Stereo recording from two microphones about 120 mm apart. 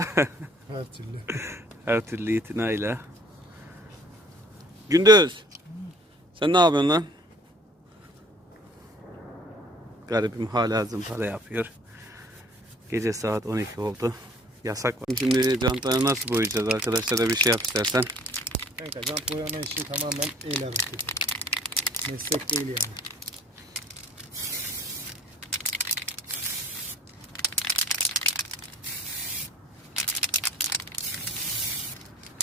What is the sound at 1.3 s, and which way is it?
Speech, 20° right (ahead or behind).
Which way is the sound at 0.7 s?
45° right (ahead or behind).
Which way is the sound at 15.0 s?
Centre (ahead or behind).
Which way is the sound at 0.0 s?
20° right (ahead or behind).